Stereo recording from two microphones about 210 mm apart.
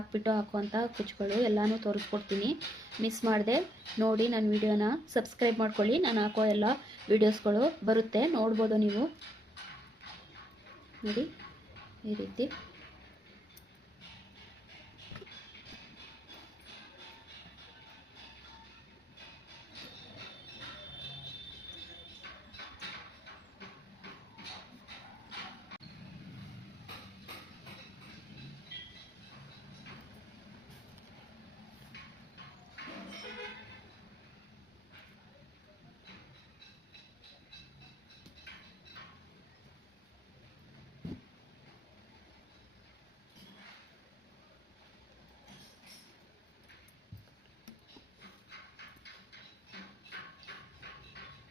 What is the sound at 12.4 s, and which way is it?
Speech, 15° right (ahead or behind).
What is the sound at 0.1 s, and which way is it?
Speech, 20° right (ahead or behind).